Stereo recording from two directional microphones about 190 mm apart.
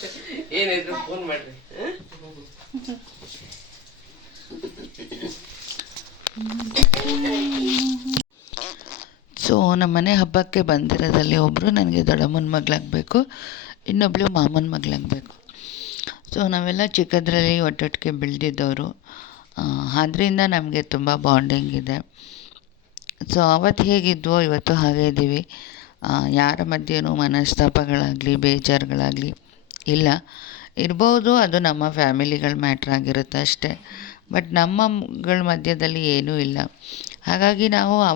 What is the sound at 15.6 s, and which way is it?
Speech, 35° left (ahead or behind).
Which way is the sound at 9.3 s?
50° left (ahead or behind).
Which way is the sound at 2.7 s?
20° right (ahead or behind).